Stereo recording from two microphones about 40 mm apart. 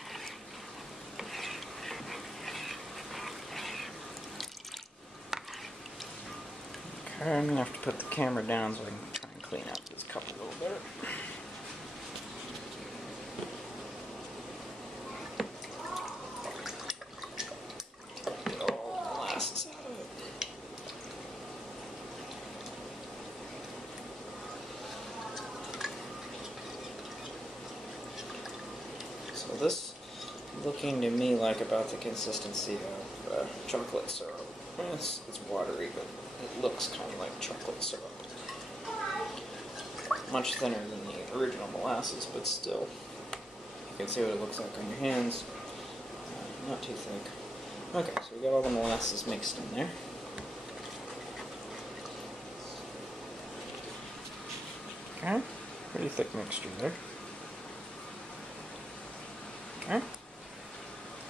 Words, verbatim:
Okay, I'm going to have to put the camera down so I can try and clean out this cup a little bit. Get all the molasses out of it. So this looking to me like about the consistency of uh, chocolate syrup. It's, it's watery, but it looks kind of like chocolate syrup. Much thinner than the original molasses, but still, you can see what it looks like on your hands. Uh, not too thick. Okay, so we got all the molasses mixed in there. Okay, pretty thick mixture there. Okay.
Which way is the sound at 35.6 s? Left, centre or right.
Centre.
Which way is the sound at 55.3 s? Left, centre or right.
Right.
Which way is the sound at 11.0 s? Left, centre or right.
Left.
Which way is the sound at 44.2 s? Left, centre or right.
Centre.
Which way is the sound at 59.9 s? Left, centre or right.
Right.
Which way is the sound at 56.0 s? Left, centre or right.
Right.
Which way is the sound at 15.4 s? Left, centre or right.
Centre.